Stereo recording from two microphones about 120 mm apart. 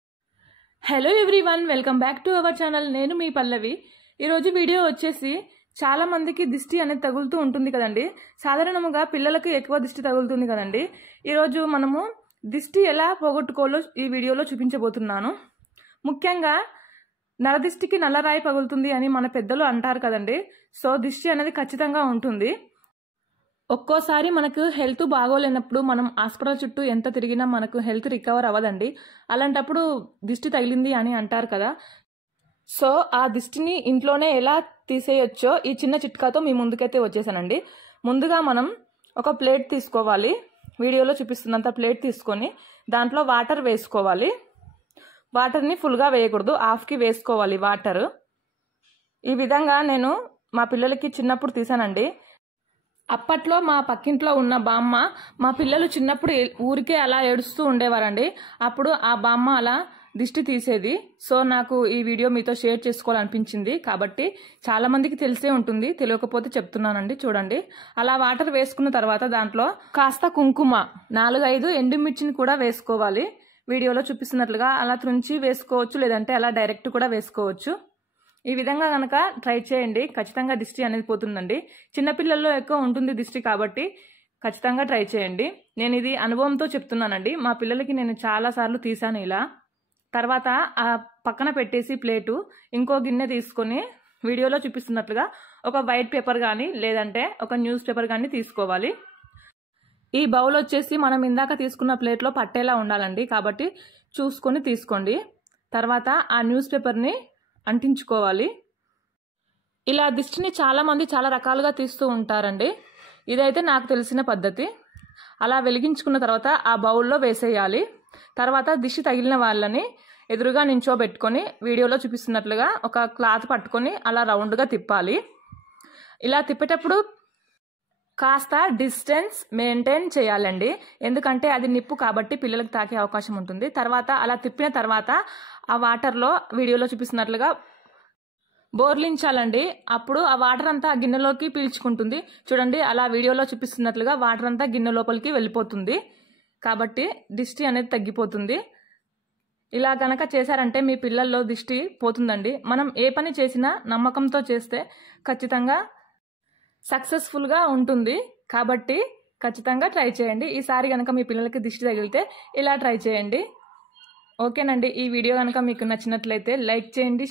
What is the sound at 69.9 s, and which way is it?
A woman's voice, 40° right (ahead or behind).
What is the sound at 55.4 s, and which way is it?
Speech, 50° right (ahead or behind).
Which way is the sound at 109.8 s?
60° right (ahead or behind).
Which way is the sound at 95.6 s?
15° right (ahead or behind).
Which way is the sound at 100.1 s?
45° right (ahead or behind).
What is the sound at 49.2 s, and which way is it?
A woman's voice, 20° right (ahead or behind).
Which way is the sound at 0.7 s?
50° right (ahead or behind).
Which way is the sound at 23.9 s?
55° right (ahead or behind).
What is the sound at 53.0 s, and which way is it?
A woman's voice, 50° right (ahead or behind).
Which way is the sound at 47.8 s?
15° right (ahead or behind).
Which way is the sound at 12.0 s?
25° right (ahead or behind).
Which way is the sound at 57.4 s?
35° right (ahead or behind).